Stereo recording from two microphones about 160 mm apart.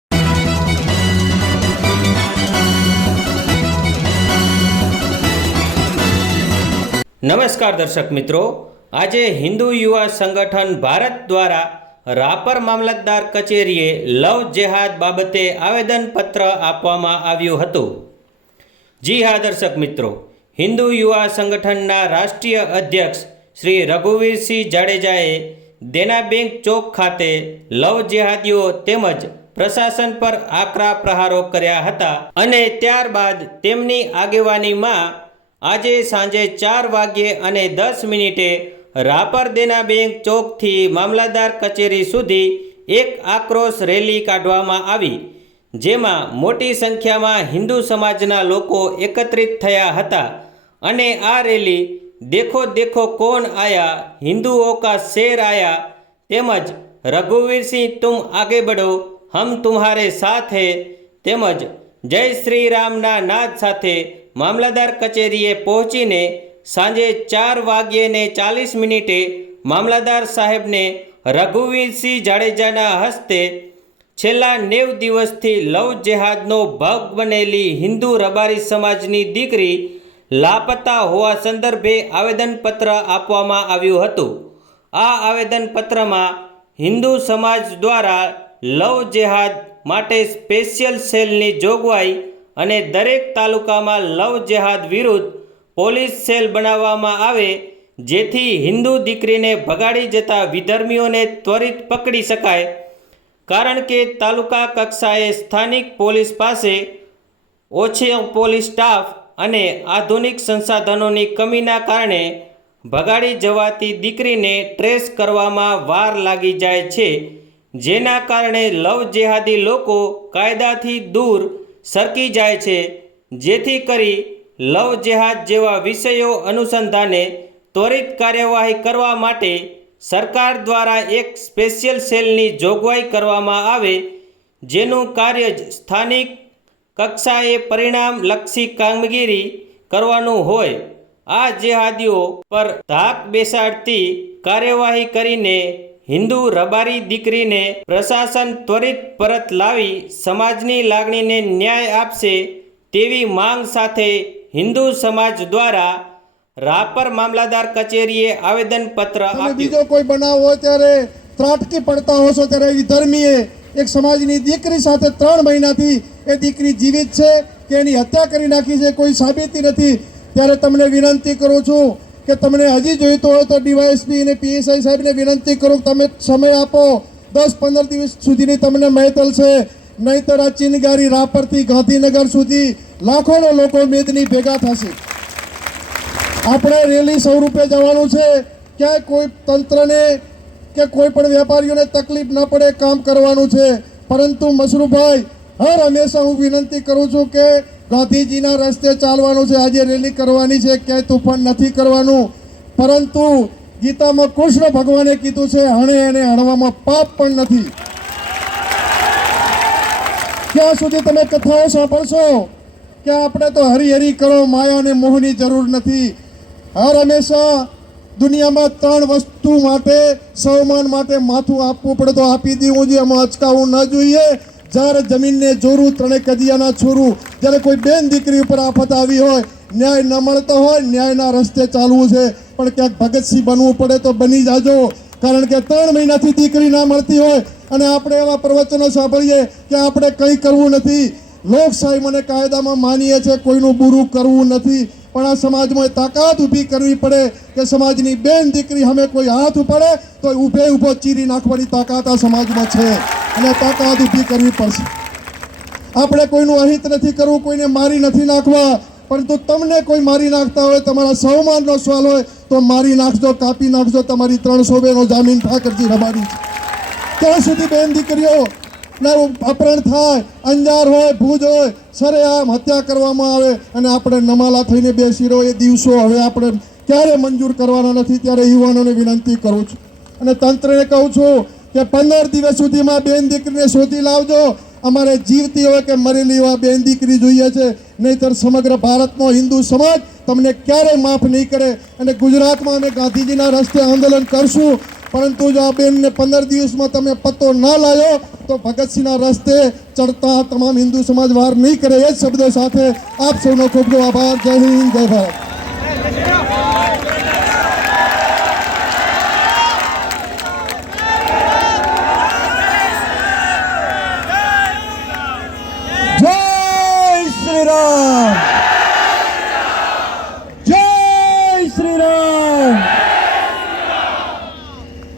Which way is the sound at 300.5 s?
25° left (ahead or behind).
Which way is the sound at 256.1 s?
25° left (ahead or behind).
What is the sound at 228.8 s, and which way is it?
A man's voice, centre (ahead or behind).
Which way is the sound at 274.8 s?
25° left (ahead or behind).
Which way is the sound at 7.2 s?
50° right (ahead or behind).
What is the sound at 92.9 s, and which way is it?
Speech, 45° right (ahead or behind).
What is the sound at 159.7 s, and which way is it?
A man's voice, 30° left (ahead or behind).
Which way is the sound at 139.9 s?
50° right (ahead or behind).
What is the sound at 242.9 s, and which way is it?
A man's voice, centre (ahead or behind).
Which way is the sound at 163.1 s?
30° left (ahead or behind).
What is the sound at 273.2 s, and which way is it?
A man's voice, centre (ahead or behind).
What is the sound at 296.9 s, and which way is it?
Speech, 25° left (ahead or behind).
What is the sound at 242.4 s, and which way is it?
Speech, 25° left (ahead or behind).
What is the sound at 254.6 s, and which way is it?
Speech, 30° left (ahead or behind).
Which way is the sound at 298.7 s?
Centre (ahead or behind).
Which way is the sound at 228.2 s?
25° left (ahead or behind).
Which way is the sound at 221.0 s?
25° left (ahead or behind).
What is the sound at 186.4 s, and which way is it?
A man's voice, 30° left (ahead or behind).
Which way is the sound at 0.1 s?
Centre (ahead or behind).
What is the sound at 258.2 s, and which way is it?
Speech, 25° left (ahead or behind).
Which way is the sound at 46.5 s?
45° right (ahead or behind).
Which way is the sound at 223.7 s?
Centre (ahead or behind).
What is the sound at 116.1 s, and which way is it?
Speech, 50° right (ahead or behind).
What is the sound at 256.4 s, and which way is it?
A man's voice, centre (ahead or behind).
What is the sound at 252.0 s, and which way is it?
Speech, 25° left (ahead or behind).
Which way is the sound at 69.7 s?
40° right (ahead or behind).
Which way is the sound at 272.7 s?
25° left (ahead or behind).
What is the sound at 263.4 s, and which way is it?
A man's voice, centre (ahead or behind).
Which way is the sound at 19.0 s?
50° right (ahead or behind).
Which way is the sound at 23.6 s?
50° right (ahead or behind).